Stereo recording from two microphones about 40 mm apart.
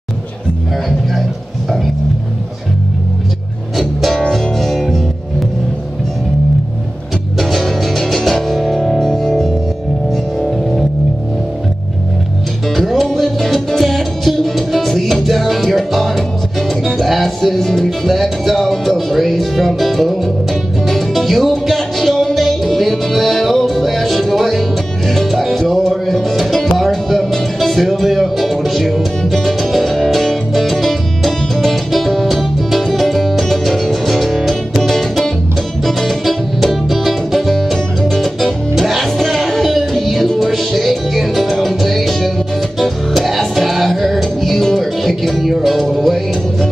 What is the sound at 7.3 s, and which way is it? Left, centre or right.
Music, centre.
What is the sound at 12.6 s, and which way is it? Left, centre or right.
Music, centre.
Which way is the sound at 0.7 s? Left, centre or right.
Centre.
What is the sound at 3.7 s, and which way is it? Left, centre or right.
Music, centre.